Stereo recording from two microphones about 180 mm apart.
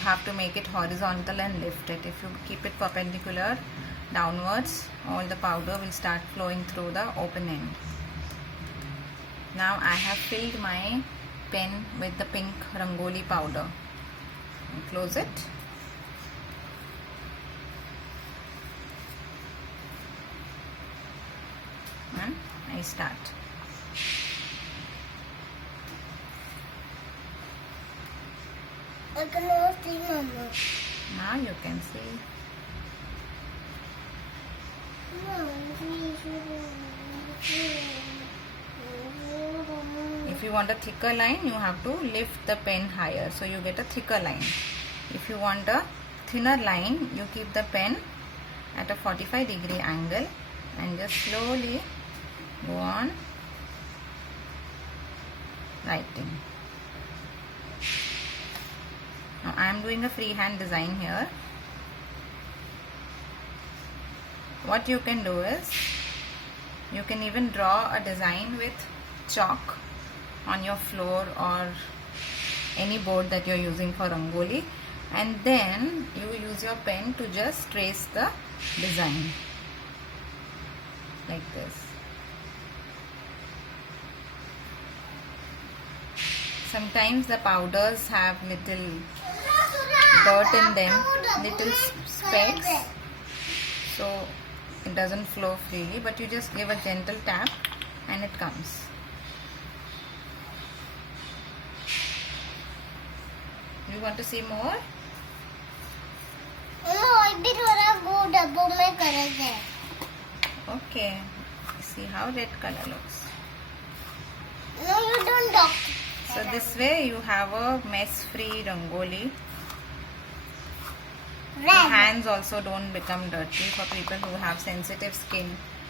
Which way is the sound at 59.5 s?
15° left (ahead or behind).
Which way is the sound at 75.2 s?
25° left (ahead or behind).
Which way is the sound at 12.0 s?
25° left (ahead or behind).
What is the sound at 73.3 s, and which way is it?
A woman's voice, 25° left (ahead or behind).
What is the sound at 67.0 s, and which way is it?
A woman's voice, 15° left (ahead or behind).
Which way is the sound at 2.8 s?
15° left (ahead or behind).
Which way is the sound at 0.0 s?
15° left (ahead or behind).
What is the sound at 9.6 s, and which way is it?
A woman's voice, 15° left (ahead or behind).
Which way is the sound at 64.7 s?
20° left (ahead or behind).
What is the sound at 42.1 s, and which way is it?
A woman's voice, 25° left (ahead or behind).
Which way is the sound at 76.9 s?
25° left (ahead or behind).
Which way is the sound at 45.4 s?
20° left (ahead or behind).